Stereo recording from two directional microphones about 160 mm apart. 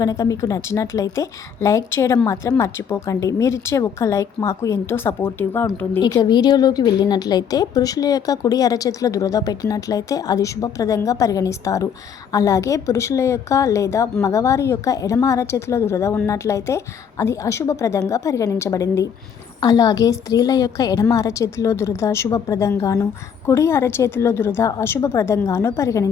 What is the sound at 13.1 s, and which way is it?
A woman's voice, 15° left (ahead or behind).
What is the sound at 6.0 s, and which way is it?
A woman's voice, 25° left (ahead or behind).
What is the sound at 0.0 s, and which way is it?
A woman's voice, 20° left (ahead or behind).